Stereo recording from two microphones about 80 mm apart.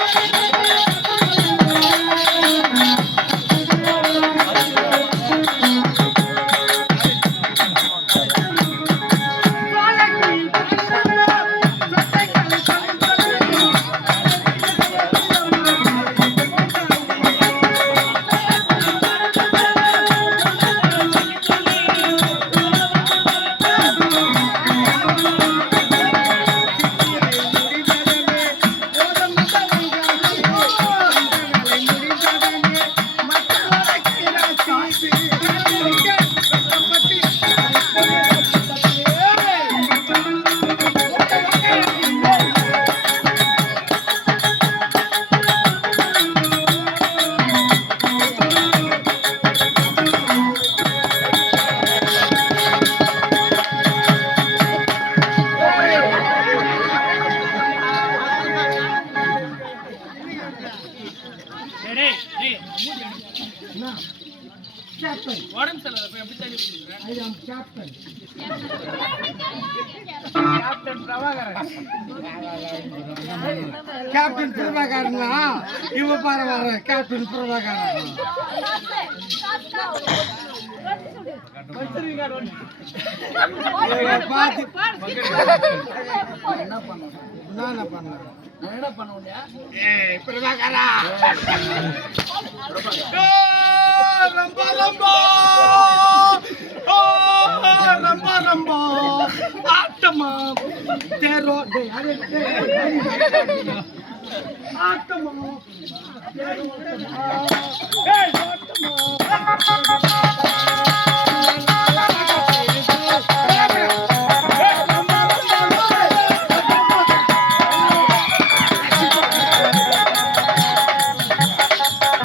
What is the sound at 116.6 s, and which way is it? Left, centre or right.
Music, left.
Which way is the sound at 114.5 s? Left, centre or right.
Left.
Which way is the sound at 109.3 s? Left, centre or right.
Centre.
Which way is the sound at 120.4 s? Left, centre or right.
Centre.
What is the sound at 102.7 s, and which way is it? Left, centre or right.
Speech, centre.